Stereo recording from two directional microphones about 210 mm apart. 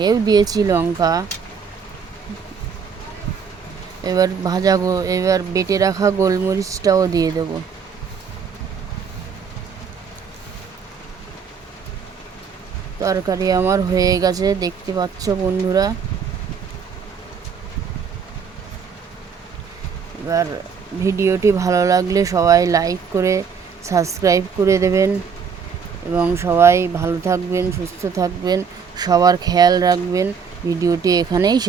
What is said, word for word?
এও দিয়েছি লঙ্কা। এবার ভাজা এবার বেটে রাখা গোলমরিচটাও দিয়ে দেবো। তরকারি আমার হয়ে গেছে, দেখতে পাচ্ছ বন্ধুরা। এবার ভিডিওটি ভালো লাগলে সবাই লাইক করে সাবস্ক্রাইব করে দেবেন এবং সবাই ভালো থাকবেন, সুস্থ থাকবেন, সবার খেয়াল রাখবেন। ভিডিওটি এখানেই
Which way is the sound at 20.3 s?
15° right (ahead or behind).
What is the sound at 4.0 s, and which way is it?
Speech, 15° right (ahead or behind).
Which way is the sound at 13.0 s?
15° right (ahead or behind).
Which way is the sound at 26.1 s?
10° right (ahead or behind).